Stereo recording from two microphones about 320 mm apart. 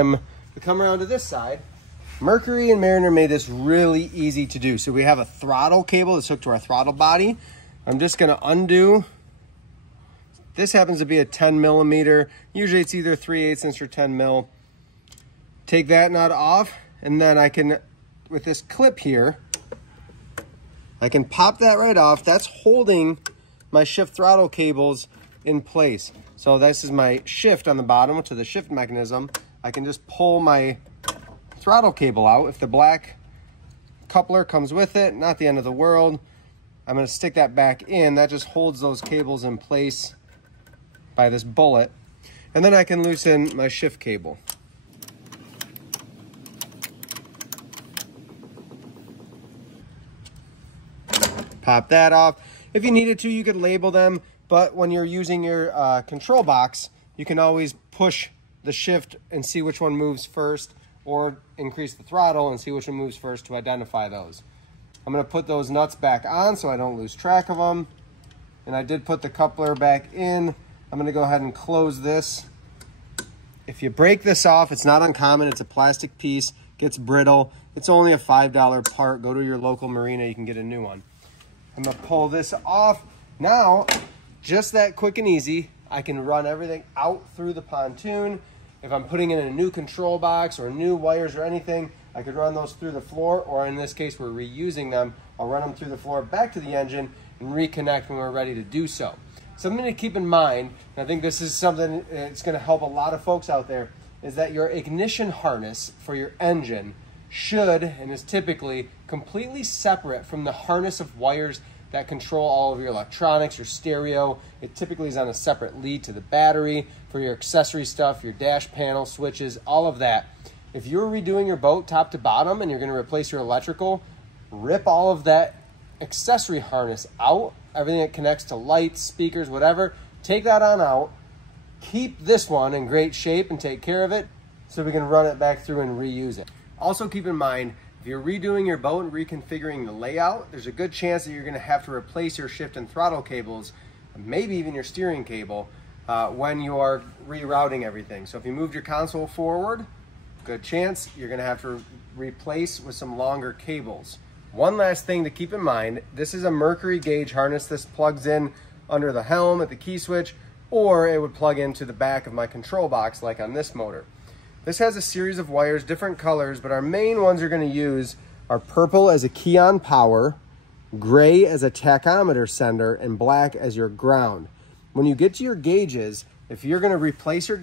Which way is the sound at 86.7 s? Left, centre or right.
Centre.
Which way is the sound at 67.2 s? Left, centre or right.
Centre.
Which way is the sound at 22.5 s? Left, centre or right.
Right.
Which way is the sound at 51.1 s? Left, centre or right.
Right.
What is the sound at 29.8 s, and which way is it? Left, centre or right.
Speech, right.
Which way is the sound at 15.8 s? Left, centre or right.
Right.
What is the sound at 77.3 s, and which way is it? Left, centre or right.
Speech, right.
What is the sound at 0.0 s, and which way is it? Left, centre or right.
Speech, right.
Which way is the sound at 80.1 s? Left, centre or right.
Right.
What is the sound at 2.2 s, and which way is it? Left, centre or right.
Speech, centre.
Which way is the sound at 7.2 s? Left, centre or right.
Right.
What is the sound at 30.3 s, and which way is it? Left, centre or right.
Speech, right.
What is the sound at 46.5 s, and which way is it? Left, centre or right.
Tick, centre.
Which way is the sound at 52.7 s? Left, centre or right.
Right.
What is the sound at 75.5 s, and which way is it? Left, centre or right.
Speech, right.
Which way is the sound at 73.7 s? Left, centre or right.
Right.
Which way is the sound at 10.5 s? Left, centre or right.
Right.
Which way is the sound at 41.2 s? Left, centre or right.
Right.